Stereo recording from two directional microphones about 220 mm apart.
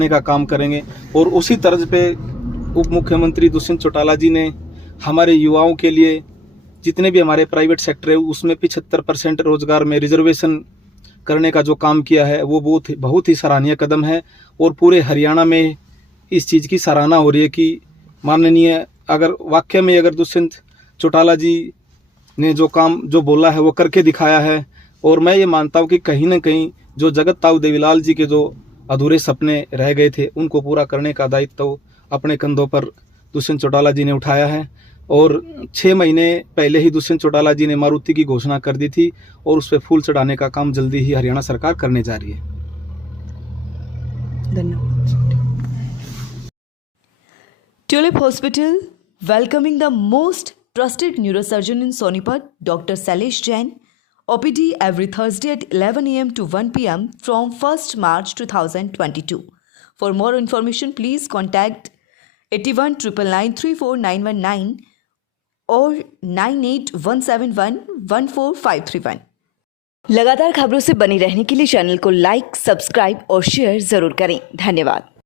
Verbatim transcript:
का काम करेंगे। और उसी तर्ज पे उप मुख्यमंत्री दुष्यंत चौटाला जी ने हमारे युवाओं के लिए जितने भी हमारे प्राइवेट सेक्टर है उसमें पचहत्तर परसेंट रोजगार में रिजर्वेशन करने का जो काम किया है वो बहुत बहुत ही सराहनीय कदम है। और पूरे हरियाणा में इस चीज़ की सराहना हो रही है कि माननीय अगर वाकई में अगर दुष्यंत चौटाला जी ने जो काम जो बोला है वो करके दिखाया है। और मैं ये मानता हूँ कि कहीं ना कहीं जो जगत ताऊ देवीलाल जी के जो अधूरे सपने रह गए थे उनको पूरा करने का दायित्व तो अपने कंधों पर दुष्यंत चौटाला जी ने उठाया है। और छः महीने पहले ही दुष्यंत चौटाला जी ने मारुति की घोषणा कर दी थी और उस पर फूल चढ़ाने का काम जल्दी ही हरियाणा सरकार करने जा रही है। धन्यवाद। Tulip Hospital welcoming the most trusted neurosurgeon in Sonipat, Doctor Sailesh Jain. O P D every Thursday at eleven a m to one p m from first March two thousand twenty-two. For more information, please contact eighty-one nine nine three four nine one nine or nine eight one seven one one four five three one. लगातार खबरों से बनी रहने के लिए channel को like, subscribe और share जरूर करें। धन्यवाद।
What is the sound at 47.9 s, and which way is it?
A woman's voice, 45° left (ahead or behind).